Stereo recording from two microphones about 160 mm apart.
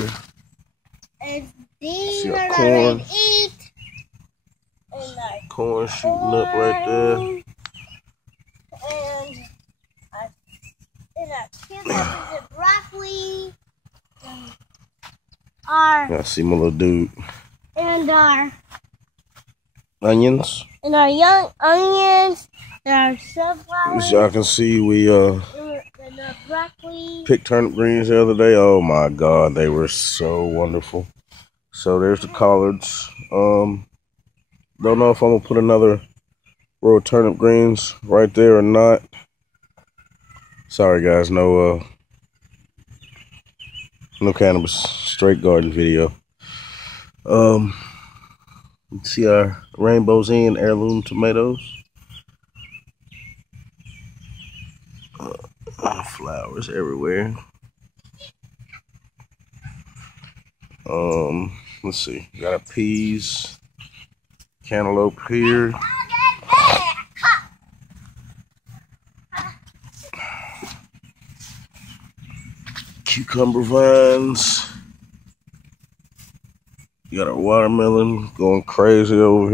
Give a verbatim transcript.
It's these are corn. Eat. Corn shooting corn. Up right there. And I, and our cucumbers and broccoli. And our, I see my little dude. And our onions. And our young onions. And our sunflowers. As y'all can see, we uh and our broccoli. Picked turnip greens the other day. Oh my God, they were so wonderful. So there's the collards. Um, don't know if I'm gonna put another row of turnip greens right there or not. Sorry guys, no uh, no cannabis, straight garden video. Um, let's see our Rainbow's End heirloom tomatoes. Uh, flowers everywhere. Um, let's see. Got our peas, cantaloupe here. Cucumber vines. Got our watermelon going crazy over here.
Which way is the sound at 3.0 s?
60° left (ahead or behind).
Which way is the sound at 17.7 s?
40° right (ahead or behind).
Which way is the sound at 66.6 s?
10° left (ahead or behind).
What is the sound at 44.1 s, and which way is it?
Speech, 25° left (ahead or behind).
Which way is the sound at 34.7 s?
15° left (ahead or behind).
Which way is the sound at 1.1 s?
60° left (ahead or behind).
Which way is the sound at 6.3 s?
10° left (ahead or behind).